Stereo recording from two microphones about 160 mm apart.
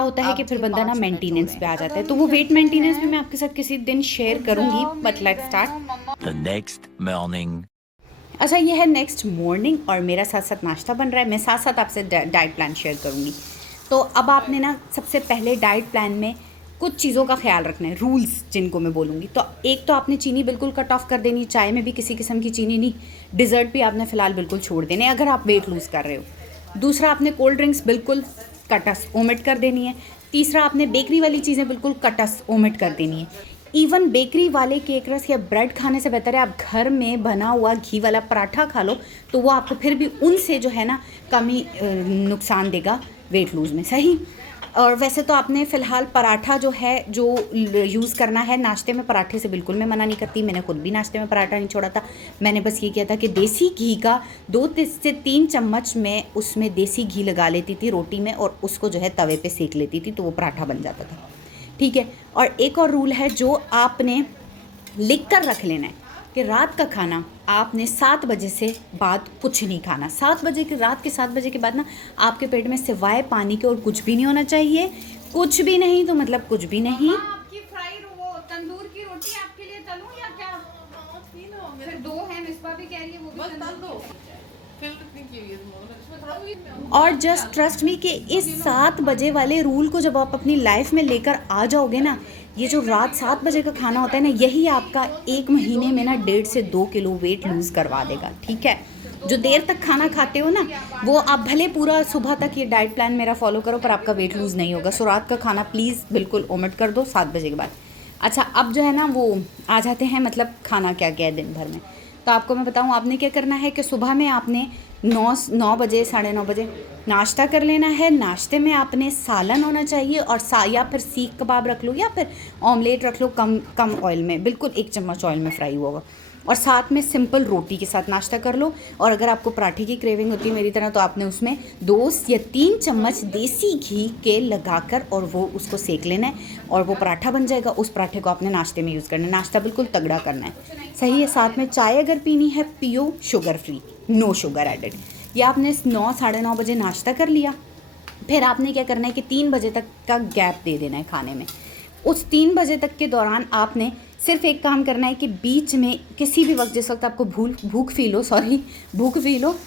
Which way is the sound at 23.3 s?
35° left (ahead or behind).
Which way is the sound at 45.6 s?
35° left (ahead or behind).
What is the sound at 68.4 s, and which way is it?
A woman's voice, 40° left (ahead or behind).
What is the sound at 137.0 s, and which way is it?
A woman's voice, 40° left (ahead or behind).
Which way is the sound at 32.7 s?
40° left (ahead or behind).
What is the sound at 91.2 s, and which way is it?
A woman's voice, 45° left (ahead or behind).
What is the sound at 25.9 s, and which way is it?
A woman's voice, 40° left (ahead or behind).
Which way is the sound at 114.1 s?
30° left (ahead or behind).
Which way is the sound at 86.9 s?
40° left (ahead or behind).